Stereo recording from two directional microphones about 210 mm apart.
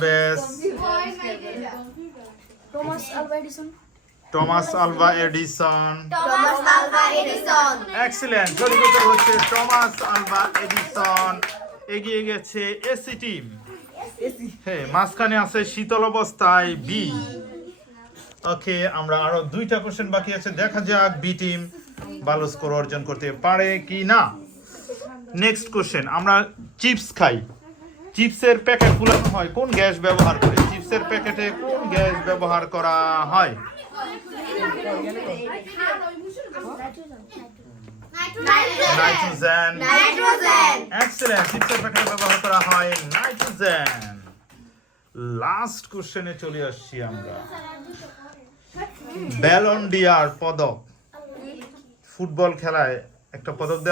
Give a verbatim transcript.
Thomas Alva Edison. Thomas Alva Edison. Thomas Alva Edison. Excellent. সঠিক উত্তর হচ্ছে Thomas Alva Edison. এগিয়ে গেছে এসি টিম। হ্যাঁ, মাঝখানে আছে শীতল অবস্থায় বি। ওকে, আমরা আরো দুইটা কোশ্চেন বাকি আছে, দেখা যাক বি টিম ভালো স্কোর অর্জন করতে পারে কি না। নেক্সট কোশ্চেন, আমরা চিপস খাই, চিপসের প্যাকেট ফুলানো হয় কোন গ্যাস ব্যবহার করে? চিপসের প্যাকেটে কোন গ্যাস ব্যবহার করা হয়? নাইট্রোজেন। এক্সেলেন্ট, চিপসের প্যাকেটে ব্যবহার করা হয় নাইট্রোজেন। লাস্ট কোশ্চেনে চলে আসছি আমরা। ব্যালন ডি'অর পদক, ফুটবল খেলায় একটা পদক দেওয়া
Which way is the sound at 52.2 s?
10° left (ahead or behind).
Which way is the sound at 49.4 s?
20° left (ahead or behind).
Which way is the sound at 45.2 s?
10° left (ahead or behind).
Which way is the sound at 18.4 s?
20° left (ahead or behind).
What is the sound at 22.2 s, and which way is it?
Speech, 15° left (ahead or behind).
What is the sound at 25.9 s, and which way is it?
Speech, 10° left (ahead or behind).